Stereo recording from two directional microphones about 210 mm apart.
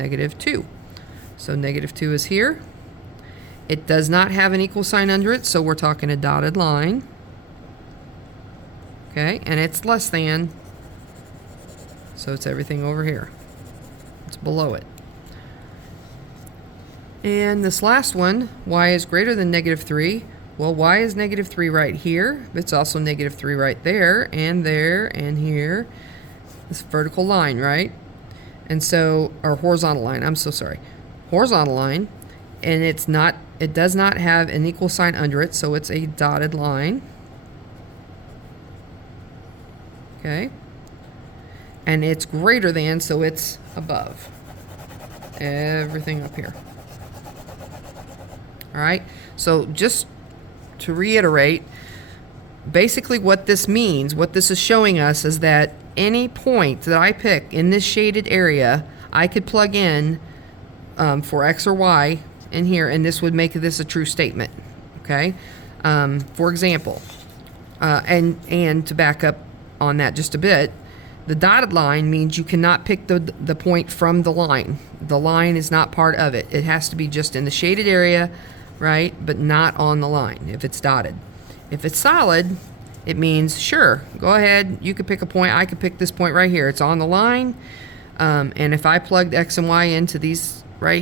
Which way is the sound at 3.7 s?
55° right (ahead or behind).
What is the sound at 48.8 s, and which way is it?
Speech, 50° right (ahead or behind).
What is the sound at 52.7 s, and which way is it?
Speech, 55° right (ahead or behind).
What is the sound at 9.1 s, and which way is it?
Speech, 50° right (ahead or behind).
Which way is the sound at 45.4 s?
50° right (ahead or behind).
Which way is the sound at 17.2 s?
60° right (ahead or behind).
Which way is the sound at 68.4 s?
55° right (ahead or behind).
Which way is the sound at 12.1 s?
50° right (ahead or behind).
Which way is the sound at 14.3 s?
50° right (ahead or behind).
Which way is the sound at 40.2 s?
50° right (ahead or behind).